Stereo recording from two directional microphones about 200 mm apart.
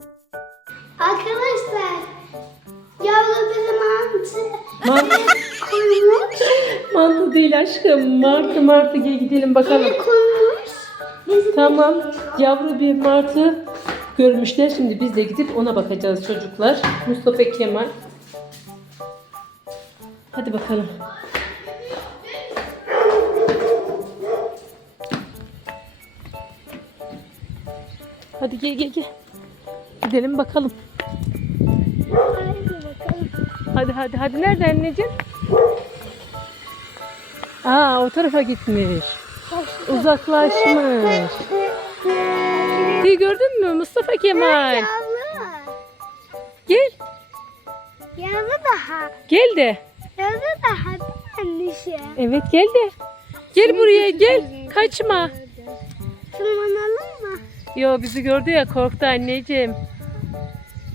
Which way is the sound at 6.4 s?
25° right (ahead or behind).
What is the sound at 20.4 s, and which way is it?
A woman's voice, 25° right (ahead or behind).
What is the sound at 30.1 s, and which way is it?
Speech, 15° right (ahead or behind).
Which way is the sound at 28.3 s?
20° right (ahead or behind).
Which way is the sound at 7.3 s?
20° right (ahead or behind).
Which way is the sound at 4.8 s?
Centre (ahead or behind).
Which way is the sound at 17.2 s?
15° right (ahead or behind).